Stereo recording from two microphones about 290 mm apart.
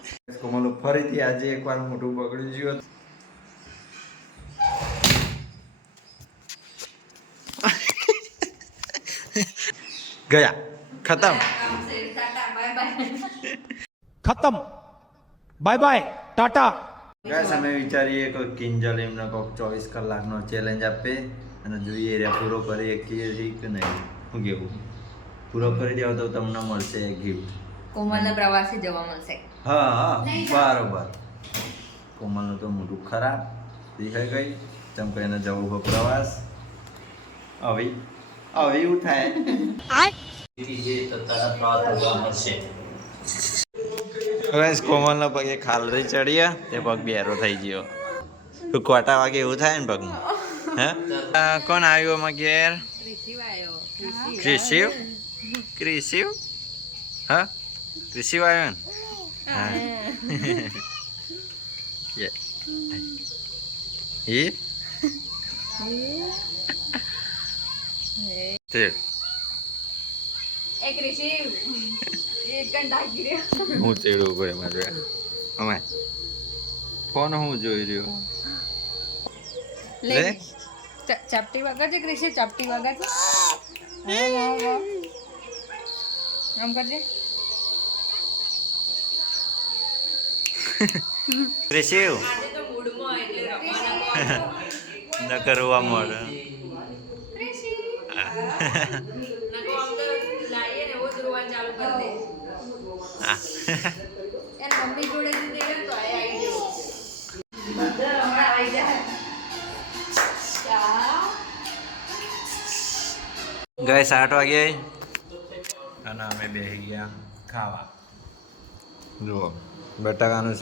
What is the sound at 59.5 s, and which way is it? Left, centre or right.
Speech, right.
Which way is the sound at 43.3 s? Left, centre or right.
Centre.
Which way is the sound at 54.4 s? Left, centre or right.
Centre.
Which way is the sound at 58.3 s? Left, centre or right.
Centre.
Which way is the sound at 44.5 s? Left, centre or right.
Centre.